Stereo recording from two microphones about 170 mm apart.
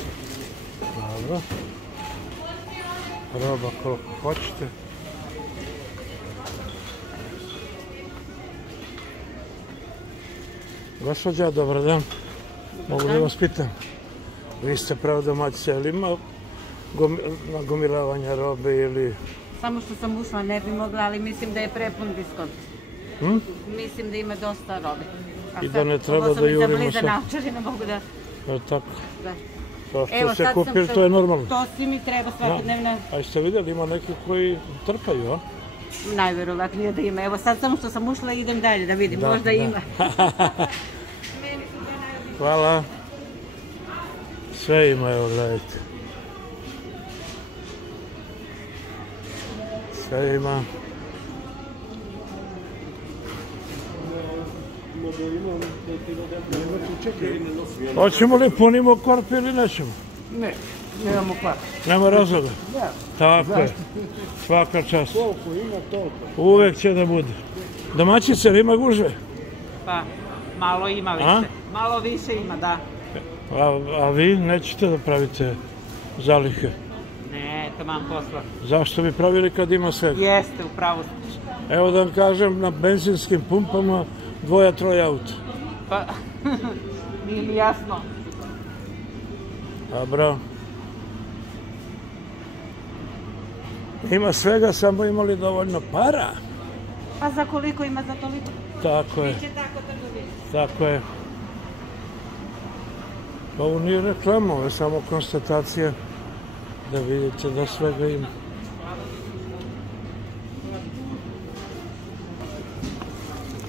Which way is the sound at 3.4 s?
20° left (ahead or behind).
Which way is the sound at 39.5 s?
80° left.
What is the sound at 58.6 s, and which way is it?
Speech, 45° left (ahead or behind).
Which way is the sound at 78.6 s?
40° left (ahead or behind).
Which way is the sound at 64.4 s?
50° left (ahead or behind).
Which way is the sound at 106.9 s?
30° left (ahead or behind).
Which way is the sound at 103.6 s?
35° left (ahead or behind).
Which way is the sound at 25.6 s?
30° left (ahead or behind).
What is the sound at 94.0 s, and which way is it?
Speech, 15° left (ahead or behind).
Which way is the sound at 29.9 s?
15° left (ahead or behind).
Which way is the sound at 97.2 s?
10° right (ahead or behind).